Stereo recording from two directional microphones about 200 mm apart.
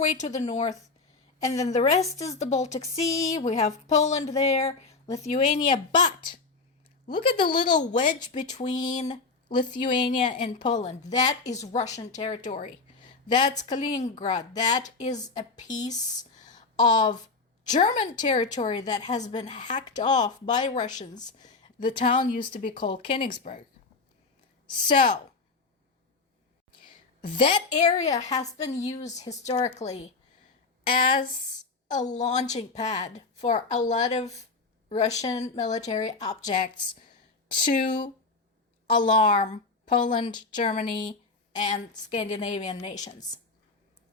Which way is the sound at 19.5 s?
40° left (ahead or behind).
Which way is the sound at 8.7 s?
20° left (ahead or behind).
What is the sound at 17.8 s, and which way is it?
Speech, 20° left (ahead or behind).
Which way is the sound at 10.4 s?
20° left (ahead or behind).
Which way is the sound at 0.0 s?
35° left (ahead or behind).